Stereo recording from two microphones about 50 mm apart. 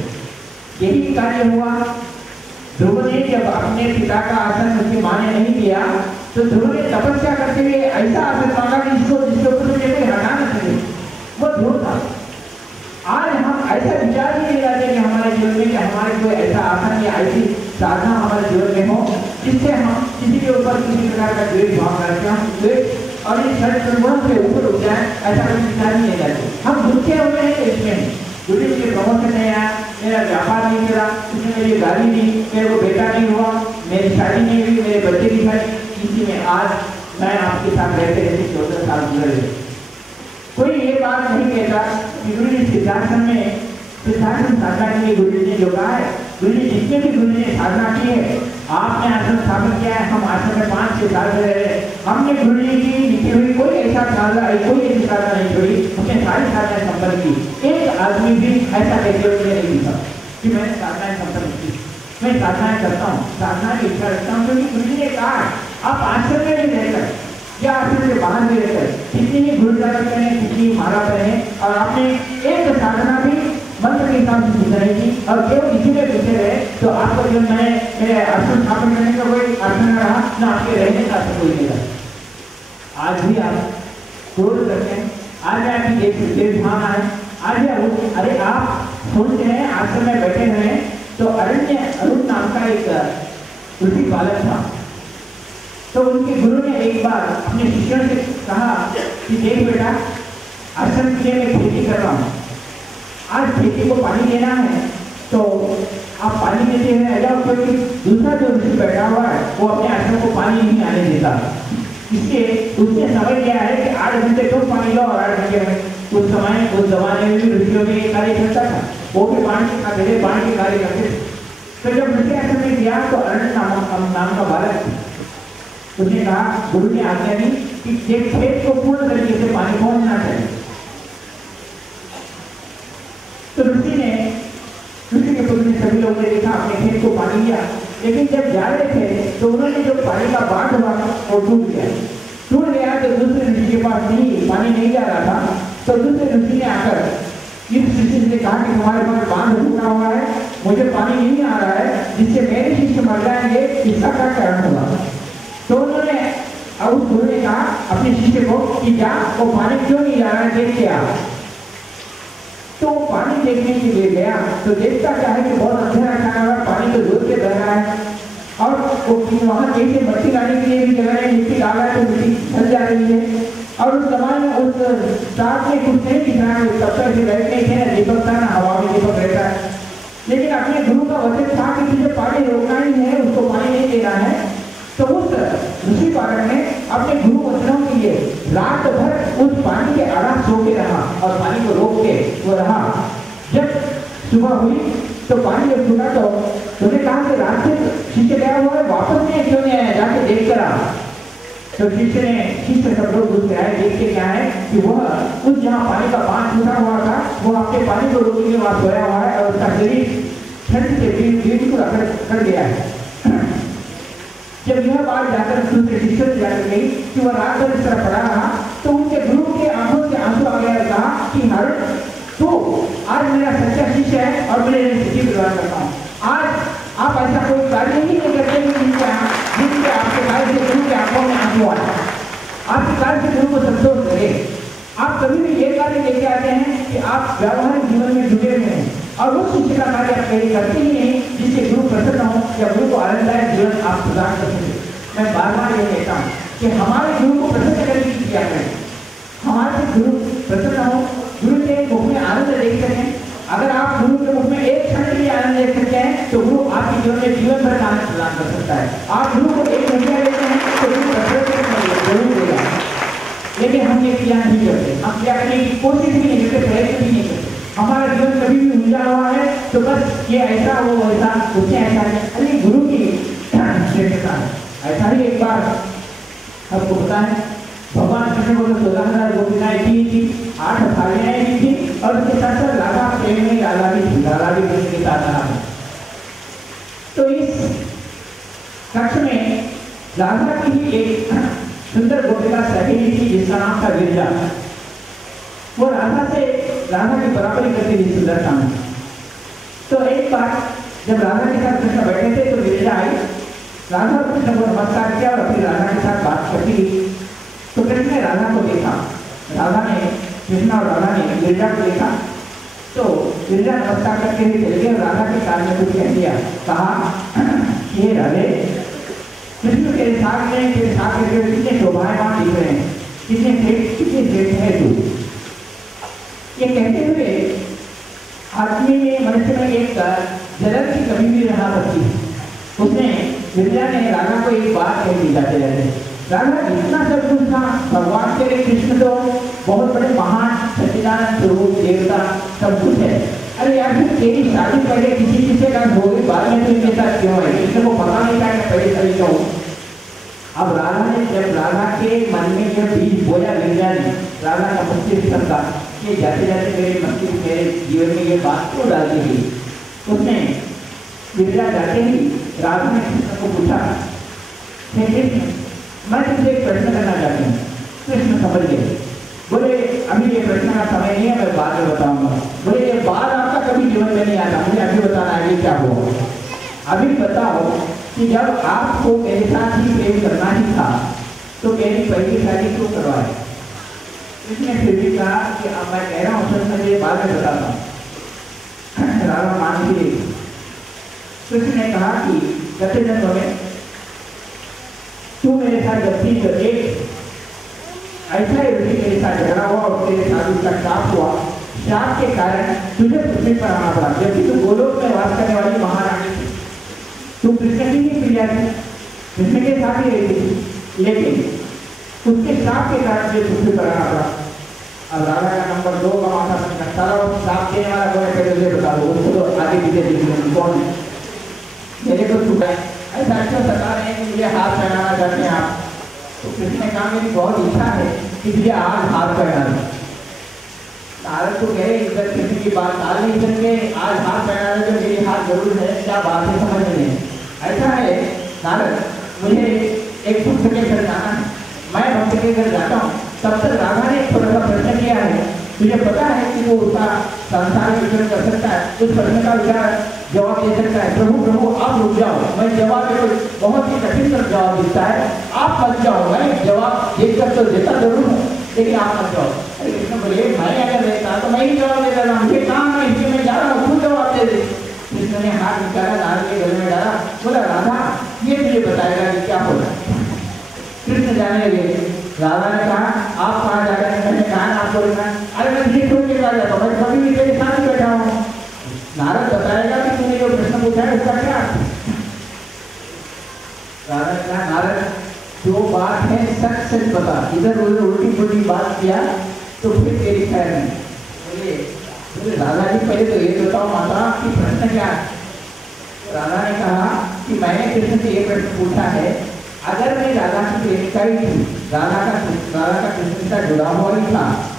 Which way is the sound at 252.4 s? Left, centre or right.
Centre.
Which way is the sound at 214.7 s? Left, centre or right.
Centre.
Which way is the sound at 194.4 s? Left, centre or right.
Centre.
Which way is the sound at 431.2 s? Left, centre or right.
Centre.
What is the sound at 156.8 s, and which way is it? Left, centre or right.
A man's voice, centre.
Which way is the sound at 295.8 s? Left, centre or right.
Centre.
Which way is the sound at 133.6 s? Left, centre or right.
Centre.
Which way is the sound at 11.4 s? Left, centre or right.
Centre.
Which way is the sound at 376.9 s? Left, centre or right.
Centre.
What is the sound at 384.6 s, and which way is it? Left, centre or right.
Speech, centre.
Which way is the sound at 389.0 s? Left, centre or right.
Centre.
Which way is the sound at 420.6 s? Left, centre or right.
Centre.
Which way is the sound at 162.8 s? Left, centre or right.
Centre.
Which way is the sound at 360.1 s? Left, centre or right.
Centre.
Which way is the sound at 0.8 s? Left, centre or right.
Centre.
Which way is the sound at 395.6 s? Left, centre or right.
Centre.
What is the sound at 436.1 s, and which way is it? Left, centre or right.
Speech, centre.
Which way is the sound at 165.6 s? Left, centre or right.
Centre.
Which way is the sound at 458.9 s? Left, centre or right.
Centre.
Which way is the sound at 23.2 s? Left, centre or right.
Centre.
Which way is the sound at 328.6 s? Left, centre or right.
Centre.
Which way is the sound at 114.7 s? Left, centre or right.
Centre.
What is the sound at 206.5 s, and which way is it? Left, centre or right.
Speech, centre.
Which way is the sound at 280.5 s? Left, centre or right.
Centre.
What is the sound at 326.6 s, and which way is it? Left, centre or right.
A woman's voice, centre.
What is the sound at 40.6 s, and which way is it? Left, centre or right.
A man's voice, centre.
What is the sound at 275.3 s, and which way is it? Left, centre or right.
A man's voice, centre.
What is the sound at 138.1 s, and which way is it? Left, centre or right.
A man's voice, centre.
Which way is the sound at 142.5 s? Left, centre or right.
Centre.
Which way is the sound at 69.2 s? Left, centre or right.
Centre.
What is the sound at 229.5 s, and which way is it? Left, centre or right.
Speech, centre.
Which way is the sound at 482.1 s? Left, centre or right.
Centre.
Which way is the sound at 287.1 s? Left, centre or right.
Centre.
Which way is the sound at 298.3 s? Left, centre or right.
Centre.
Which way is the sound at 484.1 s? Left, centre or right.
Centre.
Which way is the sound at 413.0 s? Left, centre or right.
Centre.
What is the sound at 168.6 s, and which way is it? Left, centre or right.
A man's voice, centre.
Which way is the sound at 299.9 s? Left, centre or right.
Centre.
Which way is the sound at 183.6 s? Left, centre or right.
Centre.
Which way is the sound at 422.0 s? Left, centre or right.
Centre.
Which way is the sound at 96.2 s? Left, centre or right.
Centre.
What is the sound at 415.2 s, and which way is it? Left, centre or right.
Chant, centre.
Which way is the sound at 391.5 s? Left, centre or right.
Centre.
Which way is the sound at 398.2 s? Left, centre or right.
Centre.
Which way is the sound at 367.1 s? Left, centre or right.
Centre.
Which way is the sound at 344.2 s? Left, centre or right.
Centre.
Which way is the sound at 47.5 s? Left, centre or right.
Centre.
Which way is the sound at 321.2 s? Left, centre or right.
Centre.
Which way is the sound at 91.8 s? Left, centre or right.
Centre.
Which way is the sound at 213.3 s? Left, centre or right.
Centre.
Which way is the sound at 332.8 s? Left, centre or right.
Centre.